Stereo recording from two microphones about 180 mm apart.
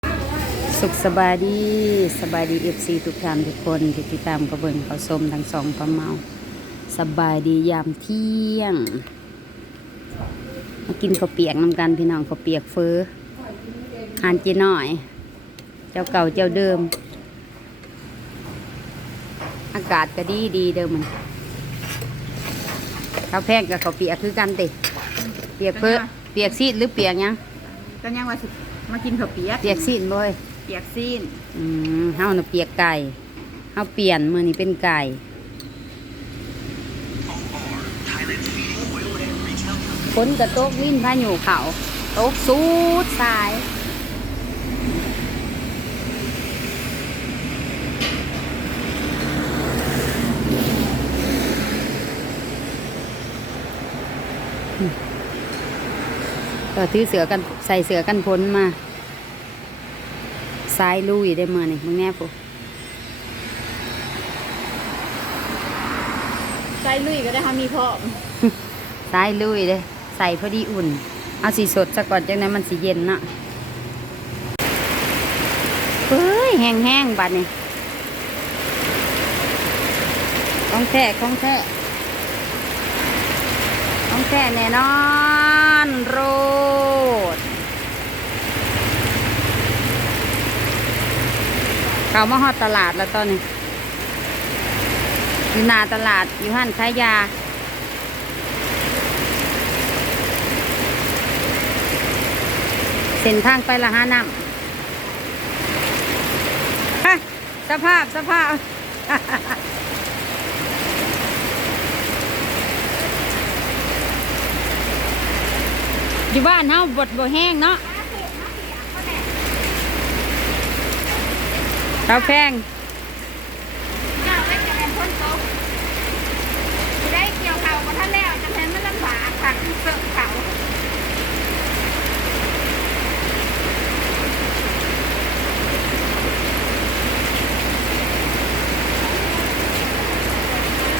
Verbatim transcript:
สุขสบายดีสบายดี เอฟ ซี ทุกท่านทุกคนที่ติดตามกระเบื้องเขาส้มทั้งสองป้าเมาสบายดียามเที่ยงมากินข้าวเปียกนำกันพี่น้องข้าวเปียกเฟ้อหานเจ๊น้อยเจ้าเก่าเจ้าเดิมอากาศก็ดีดีเดิมมันข้าวแพงกับข้าวเปียกคือกันติเปียกเฟ้อเปียกซีดหรือเปียกยังก็ยังว่ามากินข้าวเปียกเปียกซีดบ่อยเปียกซีนอืมเฮาน่ะเปียกไก่เฮาเปลี่ยนมื้อนี้เป็นไก่ฝนกระตกลิ้นพายุเขาตกสูดสายก็ถือเสือกันใส่เสือกันฝนมาสายลุยได้เมื่อนี่มึงแน่ปุ๊สายลุยก็ได้ค่ะมีพร้อมสายลุยเลยใส่พอดีอุ่นเอาสีสดซะก่อนจากนั้นมันสีเย็นเนาะเฮ้ยแห้งๆบัดนี่ของแท้ของแท้ของแท้แน่นอนโรดเขามาฮอดตลาดแล้วตอนนี้อยู่หน้าตลาดอยู่ห้านขายยาเส้นทางไปละห้าน้ำฮะสภาพสภาพอยู่บ้านเฮาบดบ่แห้งเนาะข้าวแพงข้าวไม่แก่พ้นโต๊ะได้เกี่ยวข้าวกับท่านแล้วจะแทนมันลำบากค่ะเสิร์ฟข้าว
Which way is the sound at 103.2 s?
10° left (ahead or behind).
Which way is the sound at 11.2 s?
10° left (ahead or behind).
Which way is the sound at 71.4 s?
5° right (ahead or behind).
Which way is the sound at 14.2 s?
10° left (ahead or behind).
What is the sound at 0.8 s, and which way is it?
Speech, 5° left (ahead or behind).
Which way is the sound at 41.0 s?
10° left (ahead or behind).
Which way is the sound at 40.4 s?
25° left (ahead or behind).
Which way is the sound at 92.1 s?
5° left (ahead or behind).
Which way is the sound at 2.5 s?
55° left (ahead or behind).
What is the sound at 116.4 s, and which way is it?
Speech, 35° left (ahead or behind).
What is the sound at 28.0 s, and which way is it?
Speech, 15° left (ahead or behind).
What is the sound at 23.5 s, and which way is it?
Speech, 5° right (ahead or behind).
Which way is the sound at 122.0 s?
10° left (ahead or behind).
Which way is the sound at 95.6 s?
10° left (ahead or behind).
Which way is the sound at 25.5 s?
5° right (ahead or behind).